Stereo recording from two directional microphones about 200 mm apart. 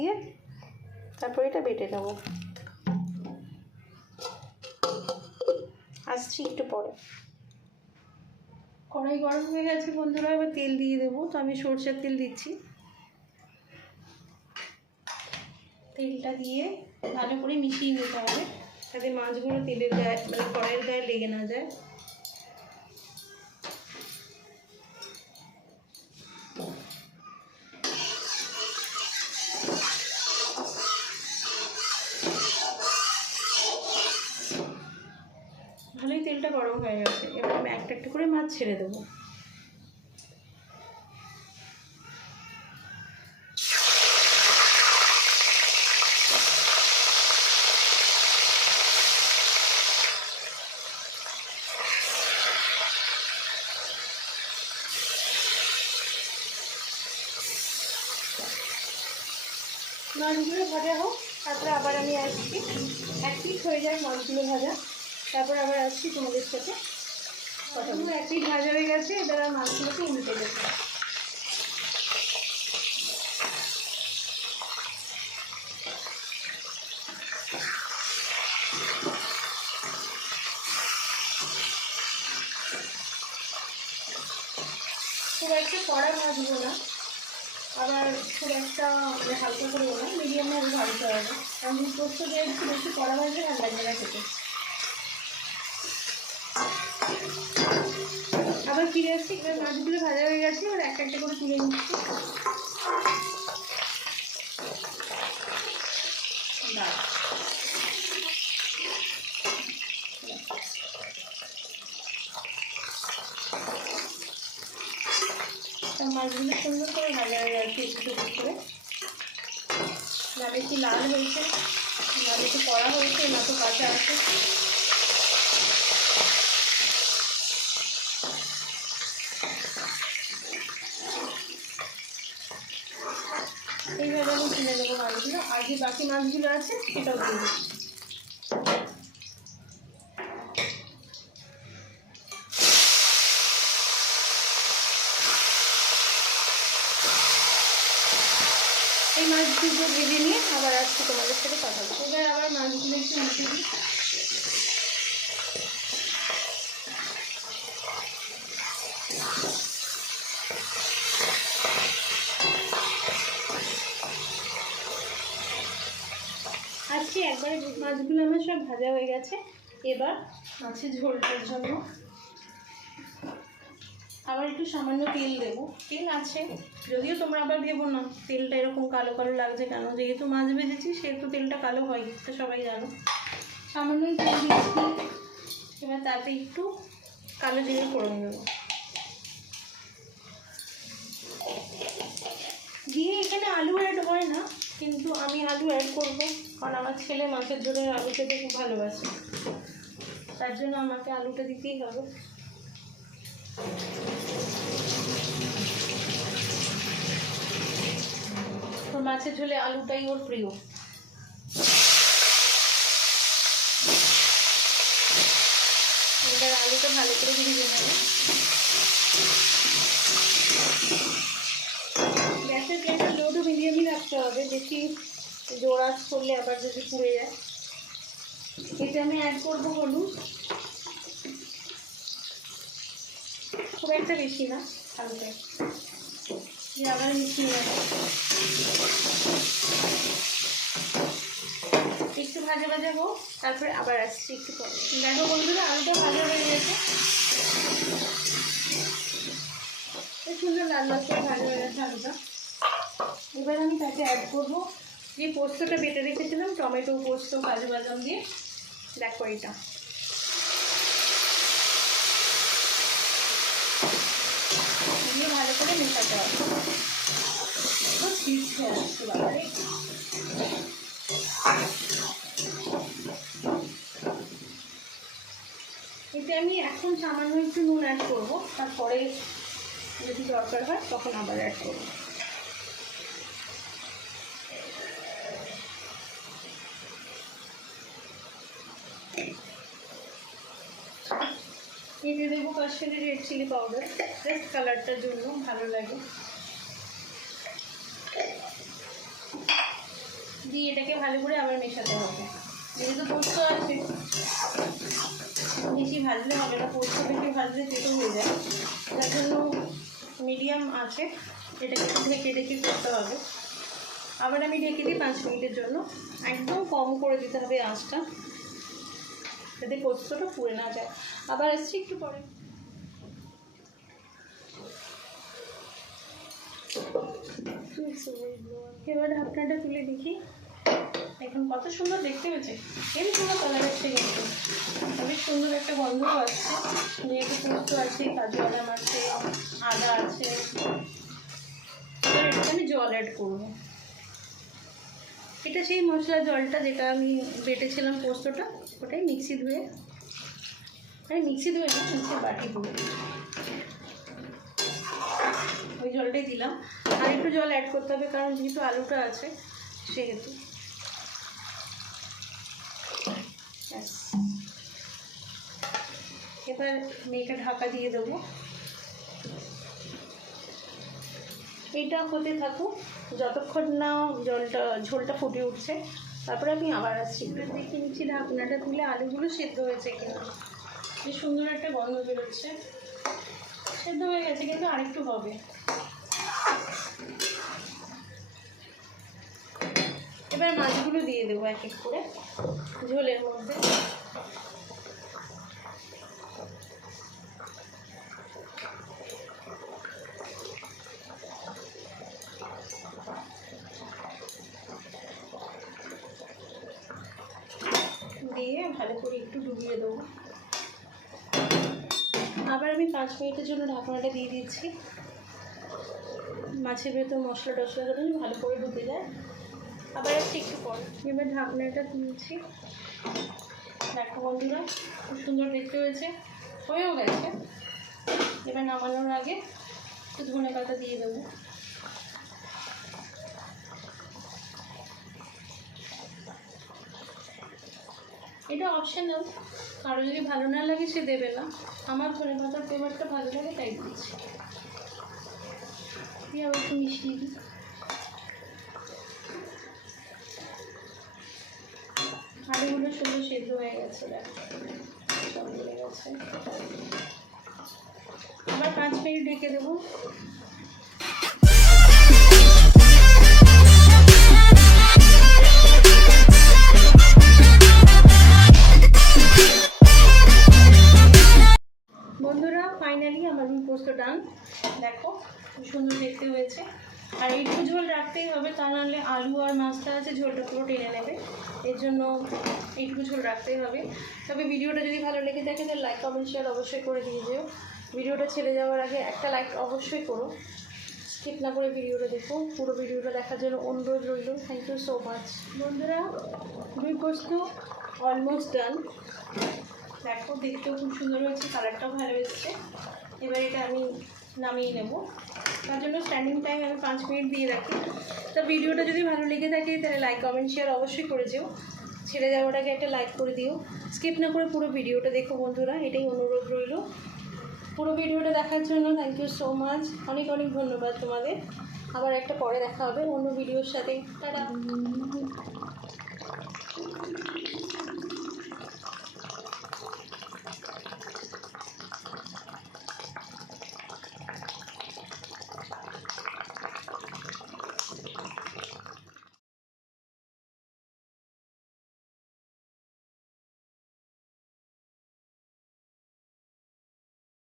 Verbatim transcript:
দিয়ে তারপর এটা বেটে নেব। আসছি একটু পরে। কড়াই গরম হয়ে গেছে বন্ধুরা, এবার তেল দিয়ে দেবো। তো আমি সরষের তেল দিচ্ছি। তেলটা দিয়ে ভালো করে মিশিয়ে নিতে হবে যাতে মাছগুলো তেলের গায়ে মানে কড়াইয়ের গায়ে লেগে না যায়। ভালোই তেলটা গরম হয়ে গেছে। এবার আমি একটা একটা করে মাছ ছেড়ে দেবো। মাছগুলো ভাজা হোক, তারপরে আবার আমি আসছি। এক পিঠ হয়ে যায় মাছগুলো ভাজা, তারপর আবার আসছি তোমাদের সাথে। মাছগুলো এক পিঠ ভাজা হয়ে গেছে, এবার আর মাছগুলোকে উল্টে দেবো। খুব একটা কড়া ভাজবো না, আবার খুব একটা হালকা করবো না, মিডিয়ামে ভাজতে হবে। আমি পোস্ত দিয়ে একটু বেশি কড়া ভাজলে ভালো লাগবে না খেতে। আবার ফিরে আসছি। এবার মাছগুলো ভাজা হয়ে গেছে, এবার একটা একটা করে তুলে নিচ্ছি। মাছগুলো সুন্দর করে ভাজা হয়ে গেছে একটু একটু করে। না বেশি লাল হয়েছে, না বেশি কড়া হয়েছে, না তো কাঁচা আছে। এইভাবে আমি তুলে নেবো মাছগুলো। আর যে বাকি মাছগুলো আছে সেটাও দিয়ে দিচ্ছি। এই মাছগুলো ভেজে নিয়ে আবার আসছি তোমাদের সাথে কথা বলবো। এবার আবার মাছগুলো একটু উল্টে দিই। আসছি একবারে মাছগুলো আমার সব ভাজা হয়ে গেছে। এবার মাছের ঝোলটার জন্য আবার একটু সামান্য তেল দেবো। তেল আছে, যদিও তোমরা আবার ভেবো না তেলটা এরকম কালো কালো লাগছে কেন, যেহেতু মাছ ভেজেছি সেহেতু তেলটা কালো হয়, তো সবাই জানো। সামান্যই তেল দিয়েছি। এবার তাতে একটু কালো জিরে ফোড়ন দেবো, দিয়ে এখানে আলু অ্যাড হয় না, কিন্তু আমি আলু অ্যাড করবো কারণ আমার ছেলে মাছের ঝোলের আলু খেতে খুব ভালোবাসে, তার জন্য আমাকে আলুটা দিতেই হবে। ওর মাছের ঝোলে আলুটাই ওর প্রিয়। এবার আলুটা ভালো করে ভেজে নেব। গ্যাসের ফ্লেমটা লো টু মিডিয়ামই রাখতে হবে, বেশি জোর আঁচ করলে আবার যদি পুড়ে যায়। এতে আমি অ্যাড করবো হলুদ, খুব একটা বেশি না, হালকা। আবার মিশিয়ে নেব। একটু ভাজা ভাজা হোক, তারপরে আবার আসছি একটু পরে। দেখো বন্ধুরা আলুটা ভাজা হয়ে গেছে, সুন্দর লাল লাল করে ভাজা হয়ে গেছে আলুটা। এবার আমি তাকে অ্যাড করবো যে পোস্তটা বেটে রেখেছিলাম, টমেটো পোস্ত কাজু বাদাম দিয়ে। দেখো এটা দিয়ে ভালো করে মেশাতে হবে। ছিটছে আসছে বাবারে। এতে আমি এখন সামান্য একটু নুন অ্যাড করবো, তারপরে যদি দরকার হয় তখন আবার অ্যাড করবো। এই দিয়ে দেবো Kashmiri red chilli powder, just কালারটার জন্য ভালো লাগে। দিয়ে এটাকে ভালো করে আবার মেশাতে হবে। যেহেতু পোস্ত আছে বেশি ভাজলে হবে না, পোস্ত বেশি ভাজলে তেতো হয়ে যায়, তার জন্য মিডিয়াম আছে এটাকে একটু ঢেকে ঢেকে করতে হবে। আবার আমি ঢেকে দিই পাঁচ মিনিটের জন্য। একদম কম করে দিতে হবে আঁচটা, যাতে পোস্তটা পুড়ে না যায়। আবার আসছি একটু পরে। এবার ঢাকনাটা তুলে দেখি, এখন কত সুন্দর দেখতে হয়েছে, হেবি সুন্দর কালার আসছে, কিন্তু খুবই সুন্দর একটা গন্ধ আসছে। যেহেতু পোস্ত আছে, কাজু বাদাম আছে, আদা আছে, এবার এটাকে আমি জল অ্যাড করবো। এটা সেই মশলা জলটা যেটা আমি বেটেছিলাম পোস্তটা, ওটাই মিক্সি ধুয়ে, মানে মিক্সি ধুয়ে না, মিক্সি বাটি ধুয়ে ওই জলটাই দিলাম। আর একটু জল অ্যাড করতে হবে, কারণ যেহেতু আলুটা আছে সেহেতু। এবার আমি এটা ঢাকা দিয়ে দেবো, এইটা হতে থাকুক যতক্ষণ না জলটা ঝোলটা ফুটে উঠছে। তারপরে আমি আবার আসছি, দেখে নিচ্ছি ঢাকনাটা তুলে আলুগুলো সেদ্ধ হয়েছে কিনা। বেশ সুন্দর একটা গন্ধ বেরোচ্ছে, সেদ্ধ হয়ে গেছে, কিন্তু আরেকটু হবে। এবার মাছগুলো দিয়ে দেবো এক এক করে ঝোলের মধ্যে। দিয়ে ভালো করে একটু ডুবিয়ে দেবো। আবার আমি পাঁচ মিনিটের জন্য ঢাকনাটা দিয়ে দিচ্ছি। মাছের ভেতর মশলা টশলা করে ভালো করে ঢুকে যায়। আবার একটু একটু পর এবার ঢাকনাটা তুলছি। দেখো বন্ধুরা, খুব সুন্দর দেখতে হয়েছে, হয়েও গেছে। এবার নামানোর আগে একটু ধনে পাতা দিয়ে দেবো। এটা অপশনাল, কারো যদি ভালো না লাগে সে দেবে না। আমার ধনে পাতার ফ্লেভারটা ভালো লাগে তাই দিচ্ছি। দিয়ে আবার একটু মিশিয়ে দিই। আলুগুলো সুন্দর সেদ্ধ হয়ে গেছে, হয়ে গেছে। আবার পাঁচ মিনিট ঢেকে দেবো। বন্ধুরা ফাইনালি আমার পোস্ত ডান, দেখো খুব সুন্দর দেখতে হয়েছে। আর এইটুকু ঝোল রাখতেই হবে, তা নাহলে আলু আর মাছটা আছে ঝোলটা পুরো টেনে নেবে, এর জন্য এইটুকু ঝোল রাখতেই হবে। তবে ভিডিওটা যদি ভালো লেগে থাকে তাহলে লাইক কমেন্ট শেয়ার অবশ্যই করে দিয়ে যেও। ভিডিওটা ছেড়ে যাওয়ার আগে একটা লাইক অবশ্যই করো, স্কিপ না করে ভিডিওটা দেখো। পুরো ভিডিওটা দেখার জন্য অনুরোধ রইল। Thank you so much. বন্ধুরা দুই পোস্ত অলমোস্ট ডান, দেখো দেখতেও খুব সুন্দর হয়েছে, কালারটাও ভালো এসছে। এবার এটা আমি নামিয়ে নেব, তার জন্য স্ট্যান্ডিং টাইম আমি পাঁচ মিনিট দিয়ে রাখি। তা ভিডিওটা যদি ভালো লেগে থাকে তাহলে লাইক কমেন্ট শেয়ার অবশ্যই করে যেও। ছেড়ে যাওয়ার আগে একটা লাইক করে দিও, স্কিপ না করে পুরো ভিডিওটা দেখো বন্ধুরা, এটাই অনুরোধ রইল। পুরো ভিডিওটা দেখার জন্য থ্যাংক ইউ সো মাচ, অনেক অনেক ধন্যবাদ তোমাদের। আবার একটা পরে দেখা হবে অন্য ভিডিওর সাথে। টাটা।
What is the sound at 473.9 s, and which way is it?
Speech, 60° right (ahead or behind).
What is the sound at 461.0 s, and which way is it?
Music, centre (ahead or behind).